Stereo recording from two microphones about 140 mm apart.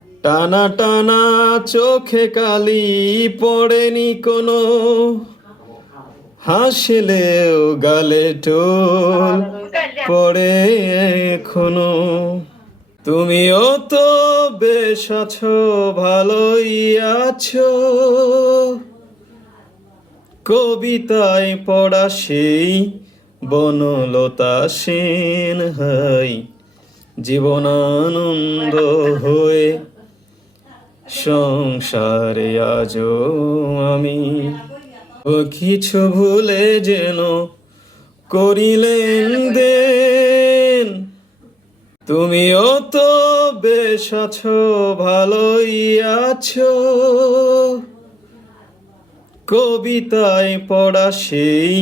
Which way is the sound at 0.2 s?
25° left (ahead or behind).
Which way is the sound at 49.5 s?
20° left (ahead or behind).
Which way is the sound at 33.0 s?
30° left (ahead or behind).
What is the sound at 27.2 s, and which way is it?
Speech, 20° left (ahead or behind).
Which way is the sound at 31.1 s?
25° left (ahead or behind).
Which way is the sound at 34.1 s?
20° left (ahead or behind).